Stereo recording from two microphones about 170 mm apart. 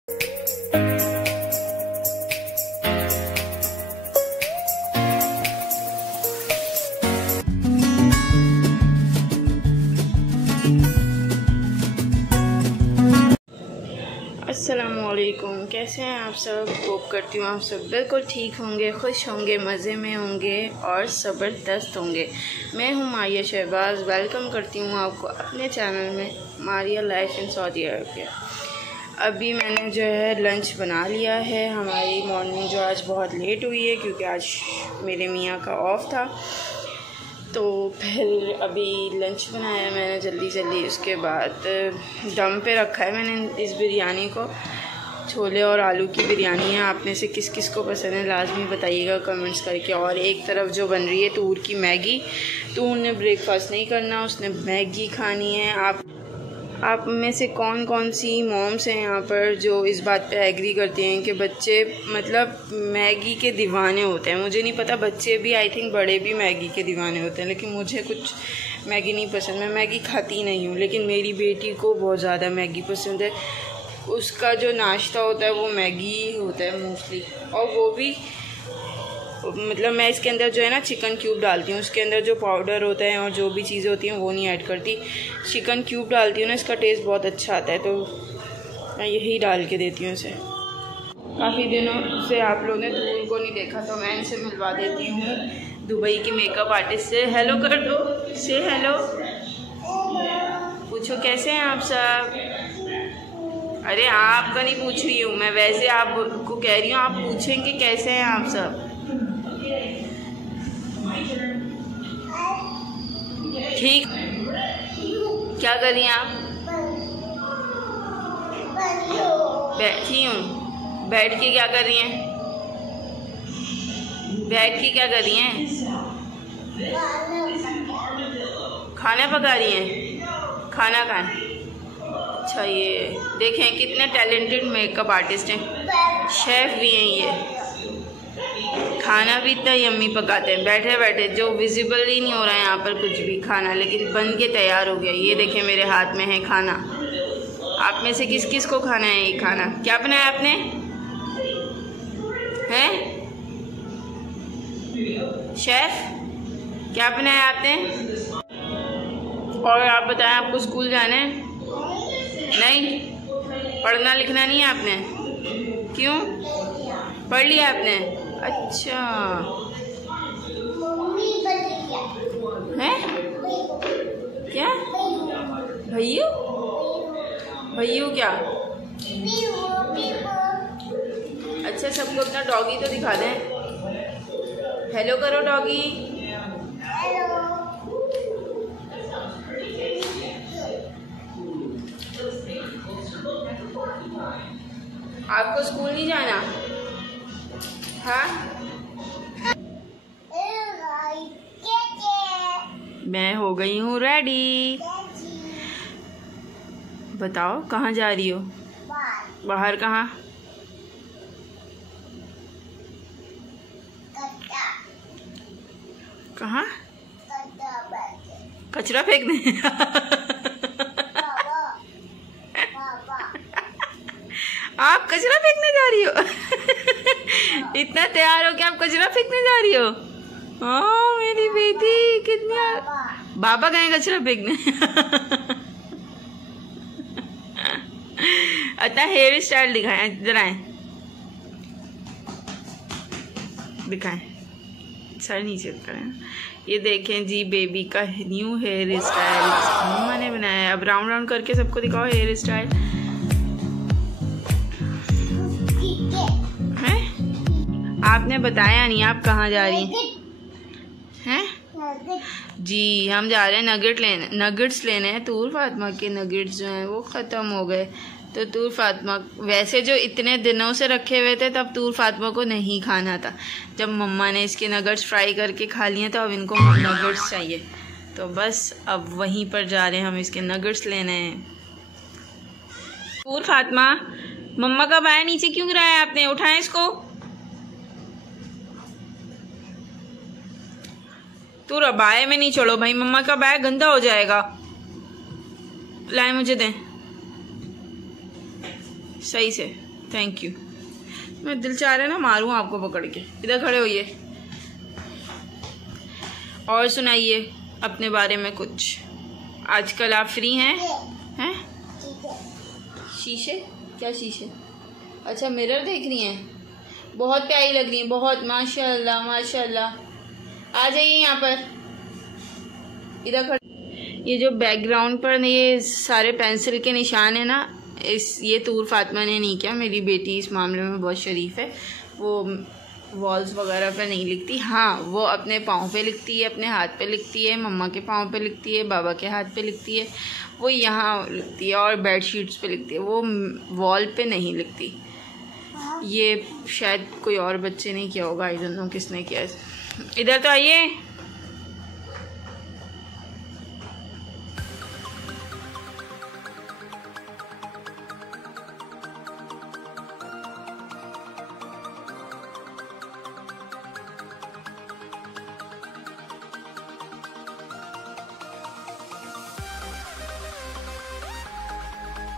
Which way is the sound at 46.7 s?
15° left (ahead or behind).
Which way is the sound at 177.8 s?
5° right (ahead or behind).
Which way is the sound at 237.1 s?
10° left (ahead or behind).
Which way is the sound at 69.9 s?
5° right (ahead or behind).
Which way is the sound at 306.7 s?
10° left (ahead or behind).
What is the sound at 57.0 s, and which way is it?
A woman's voice, 15° left (ahead or behind).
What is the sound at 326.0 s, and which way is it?
A woman's voice, 10° right (ahead or behind).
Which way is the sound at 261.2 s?
Centre (ahead or behind).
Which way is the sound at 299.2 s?
Centre (ahead or behind).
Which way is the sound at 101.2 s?
10° left (ahead or behind).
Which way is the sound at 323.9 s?
Centre (ahead or behind).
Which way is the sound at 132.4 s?
10° left (ahead or behind).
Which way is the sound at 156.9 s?
10° left (ahead or behind).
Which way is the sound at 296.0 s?
Centre (ahead or behind).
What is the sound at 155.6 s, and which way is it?
A man's voice, 10° left (ahead or behind).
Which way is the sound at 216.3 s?
10° left (ahead or behind).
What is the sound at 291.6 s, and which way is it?
Speech, 5° left (ahead or behind).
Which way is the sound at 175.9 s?
10° right (ahead or behind).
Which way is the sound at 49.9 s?
25° left (ahead or behind).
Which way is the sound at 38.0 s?
30° left (ahead or behind).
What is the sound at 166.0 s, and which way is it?
A woman's voice, 15° left (ahead or behind).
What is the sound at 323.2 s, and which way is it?
A woman's voice, 15° right (ahead or behind).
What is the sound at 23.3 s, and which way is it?
Speech, 10° left (ahead or behind).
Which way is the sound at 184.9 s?
5° right (ahead or behind).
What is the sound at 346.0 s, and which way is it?
A woman's voice, 15° left (ahead or behind).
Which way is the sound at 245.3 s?
5° left (ahead or behind).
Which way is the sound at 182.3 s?
5° right (ahead or behind).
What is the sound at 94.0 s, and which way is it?
A man's voice, 5° left (ahead or behind).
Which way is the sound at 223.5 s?
5° left (ahead or behind).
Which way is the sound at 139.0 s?
5° left (ahead or behind).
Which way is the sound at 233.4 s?
10° left (ahead or behind).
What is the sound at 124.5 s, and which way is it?
A woman's voice, 10° left (ahead or behind).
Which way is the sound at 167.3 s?
15° left (ahead or behind).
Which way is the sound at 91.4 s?
Centre (ahead or behind).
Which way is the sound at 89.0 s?
Centre (ahead or behind).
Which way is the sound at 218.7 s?
10° left (ahead or behind).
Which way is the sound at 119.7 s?
10° left (ahead or behind).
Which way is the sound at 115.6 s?
10° left (ahead or behind).